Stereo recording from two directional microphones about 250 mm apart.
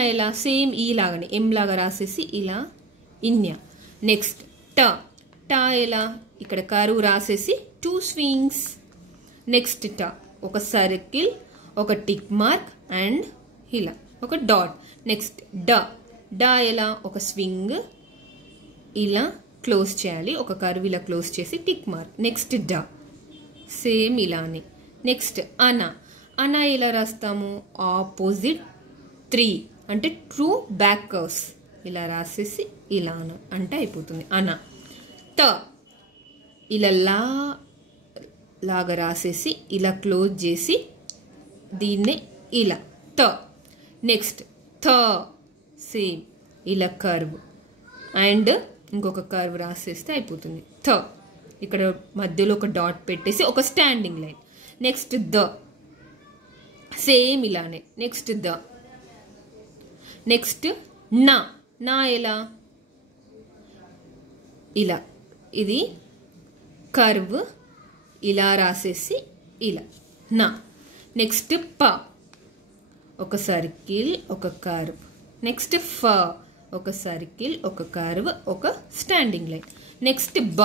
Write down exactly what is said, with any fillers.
ఇలా సేమ్ ఈ లాగానే ఎం లాగా రాసేసి ఇలా ఇన్య. నెక్స్ట్ ట ట ఇలా ఇక్కడ కరువు రాసేసి టూ స్వింగ్స్. నెక్స్ట్ ట ఒక సర్కిల్, ఒక టిక్ మార్క్ అండ్ ఇలా ఒక డాట్. నెక్స్ట్ డ డ ఇలా ఒక స్వింగ్ ఇలా క్లోజ్ చేయాలి, ఒక కర్వ్ ఇలా క్లోజ్ చేసి టిక్ మార్క్. నెక్స్ట్ డ సేమ్ ఇలానే. నెక్స్ట్ అన అన ఇలా రాస్తాము ఆపోజిట్ త్రీ అంటే ట్రూ బ్యాక్ కర్వ్స్ ఇలా రాసేసి ఇలా అంటే అయిపోతుంది అన. త ఇలా లా లాగా రాసేసి ఇలా క్లోజ్ చేసి దీన్నే ఇలా త. నెక్స్ట్ థ సేమ్ ఇలా కర్వ్ అండ్ ఇంకొక కర్వ్ రాసేస్తే అయిపోతుంది థ. ఇక్కడ మధ్యలో ఒక డాట్ పెట్టేసి ఒక standing line. Next the same ఇలానే. నెక్స్ట్ ద నెక్స్ట్ నా నా ఎలా ఇలా ఇది కర్వ్ ఇలా రాసేసి ఇలా నా. నెక్స్ట్ ప ఒక సర్కిల్, ఒక కర్వ్. నెక్స్ట్ ఫ ఒక సర్కిల్, ఒక కర్వ్, ఒక స్టాండింగ్ లైన్. నెక్స్ట్ బ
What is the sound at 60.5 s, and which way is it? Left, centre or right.
A woman's voice, right.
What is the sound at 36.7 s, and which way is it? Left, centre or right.
A woman's voice, right.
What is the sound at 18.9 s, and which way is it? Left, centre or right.
A woman's voice, right.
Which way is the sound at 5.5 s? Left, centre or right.
Right.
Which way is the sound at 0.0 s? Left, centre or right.
Right.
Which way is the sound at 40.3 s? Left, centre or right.
Right.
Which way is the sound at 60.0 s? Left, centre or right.
Right.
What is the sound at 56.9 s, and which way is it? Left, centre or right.
Speech, right.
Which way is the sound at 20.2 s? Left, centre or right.
Right.